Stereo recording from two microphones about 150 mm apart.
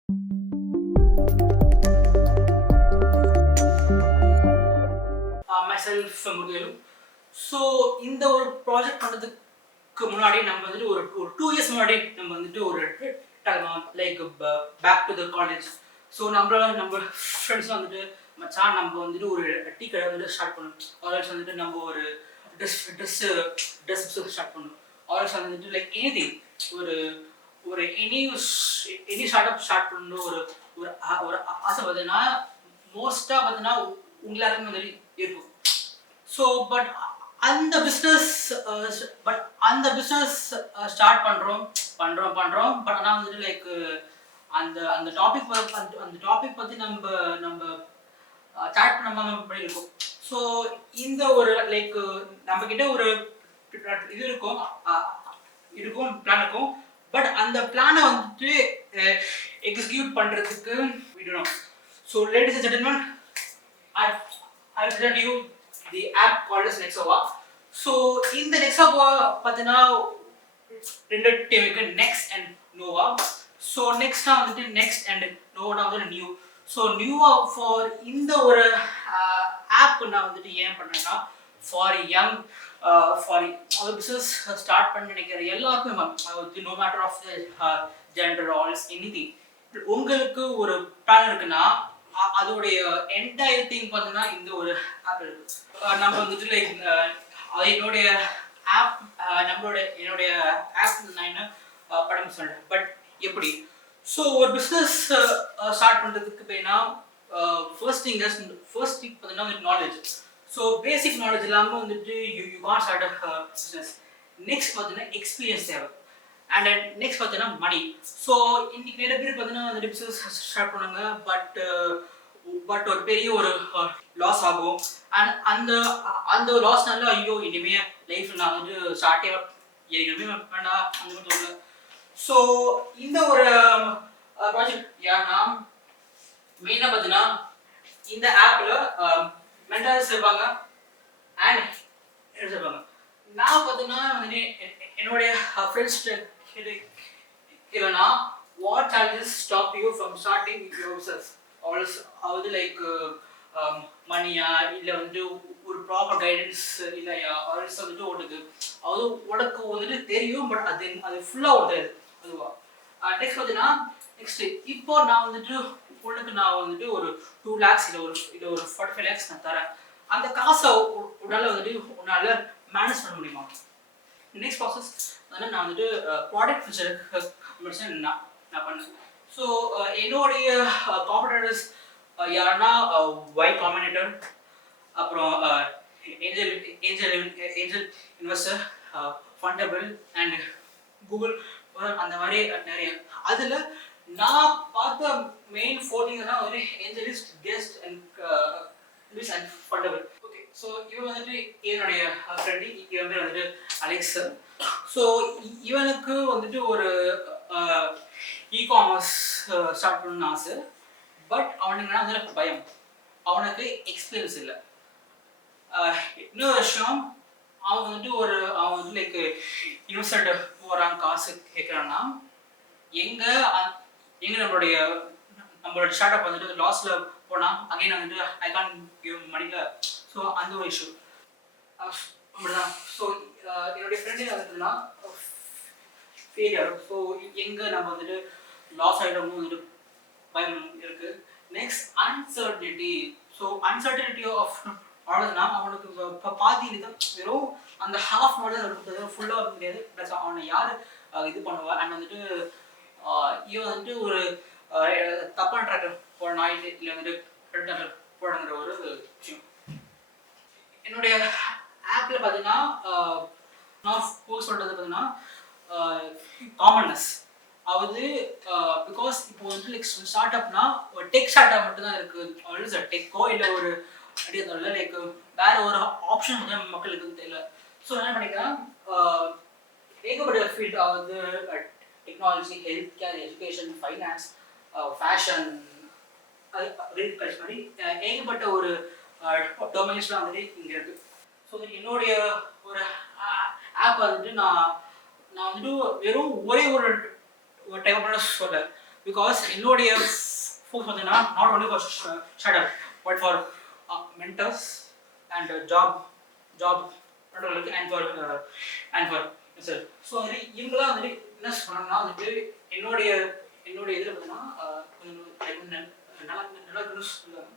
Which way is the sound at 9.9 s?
10° right (ahead or behind).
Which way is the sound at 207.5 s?
5° right (ahead or behind).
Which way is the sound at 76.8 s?
20° right (ahead or behind).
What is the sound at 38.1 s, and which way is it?
Speech, 25° right (ahead or behind).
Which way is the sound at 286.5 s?
20° right (ahead or behind).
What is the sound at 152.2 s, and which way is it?
A man's voice, 20° right (ahead or behind).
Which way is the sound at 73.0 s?
25° right (ahead or behind).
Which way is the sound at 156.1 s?
10° right (ahead or behind).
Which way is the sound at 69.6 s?
5° right (ahead or behind).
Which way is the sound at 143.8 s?
10° right (ahead or behind).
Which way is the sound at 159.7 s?
10° right (ahead or behind).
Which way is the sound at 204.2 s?
10° right (ahead or behind).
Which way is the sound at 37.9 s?
5° right (ahead or behind).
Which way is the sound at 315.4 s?
15° right (ahead or behind).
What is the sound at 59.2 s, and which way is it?
Speech, 5° right (ahead or behind).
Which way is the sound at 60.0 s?
15° right (ahead or behind).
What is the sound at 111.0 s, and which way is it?
A man's voice, 10° right (ahead or behind).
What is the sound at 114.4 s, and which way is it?
A man's voice, 5° right (ahead or behind).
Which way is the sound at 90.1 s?
10° right (ahead or behind).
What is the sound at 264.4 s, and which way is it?
Speech, 10° right (ahead or behind).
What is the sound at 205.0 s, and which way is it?
A man's voice, 20° right (ahead or behind).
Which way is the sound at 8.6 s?
10° right (ahead or behind).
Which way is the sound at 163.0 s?
10° right (ahead or behind).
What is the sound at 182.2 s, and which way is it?
Speech, 10° right (ahead or behind).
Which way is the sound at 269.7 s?
10° right (ahead or behind).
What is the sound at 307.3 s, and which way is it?
Speech, 15° right (ahead or behind).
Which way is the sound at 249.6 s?
15° right (ahead or behind).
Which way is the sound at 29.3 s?
20° right (ahead or behind).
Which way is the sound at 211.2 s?
15° right (ahead or behind).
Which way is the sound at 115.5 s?
20° right (ahead or behind).